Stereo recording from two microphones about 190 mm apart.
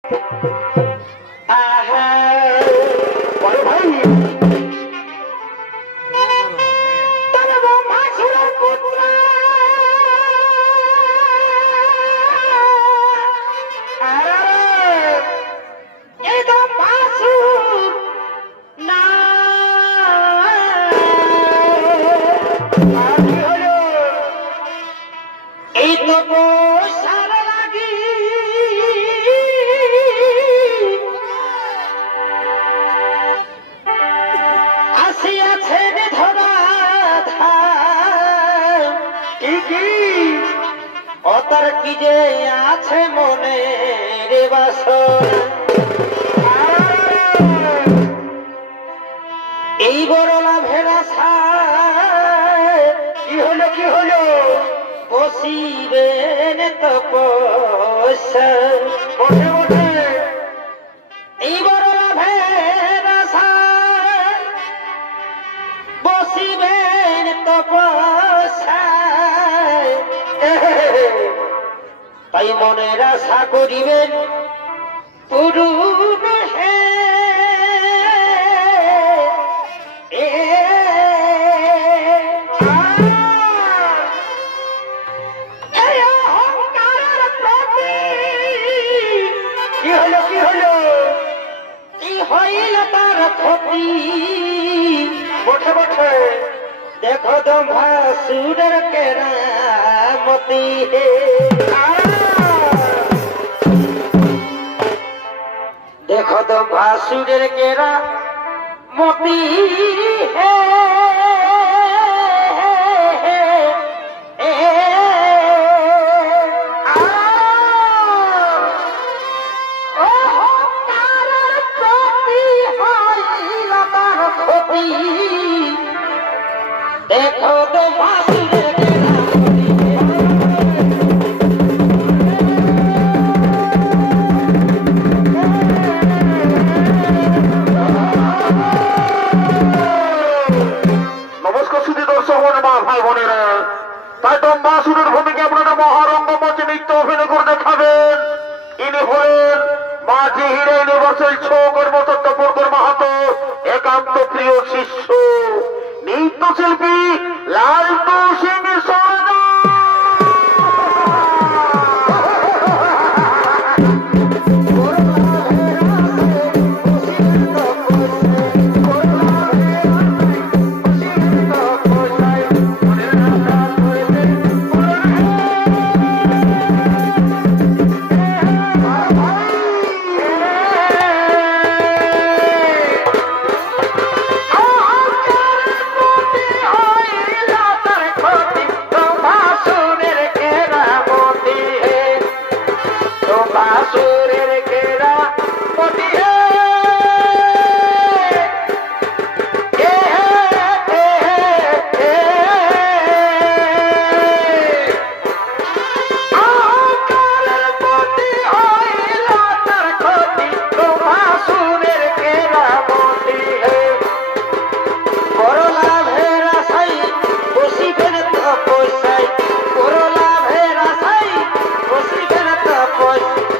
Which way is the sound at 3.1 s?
40° left (ahead or behind).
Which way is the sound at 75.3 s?
40° left (ahead or behind).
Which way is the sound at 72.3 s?
40° left (ahead or behind).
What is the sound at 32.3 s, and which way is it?
Music, 40° left (ahead or behind).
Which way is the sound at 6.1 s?
40° left (ahead or behind).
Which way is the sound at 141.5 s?
Centre (ahead or behind).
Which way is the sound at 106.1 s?
15° left (ahead or behind).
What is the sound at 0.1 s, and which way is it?
Music, 40° left (ahead or behind).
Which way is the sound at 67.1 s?
40° left (ahead or behind).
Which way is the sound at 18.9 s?
40° left (ahead or behind).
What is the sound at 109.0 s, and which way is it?
Music, 10° right (ahead or behind).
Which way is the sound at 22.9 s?
40° left (ahead or behind).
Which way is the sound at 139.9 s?
Centre (ahead or behind).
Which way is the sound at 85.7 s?
40° left (ahead or behind).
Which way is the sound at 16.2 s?
40° left (ahead or behind).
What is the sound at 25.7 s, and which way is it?
Music, 40° left (ahead or behind).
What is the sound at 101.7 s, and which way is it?
Music, 40° left (ahead or behind).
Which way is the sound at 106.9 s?
Centre (ahead or behind).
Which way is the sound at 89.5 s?
40° left (ahead or behind).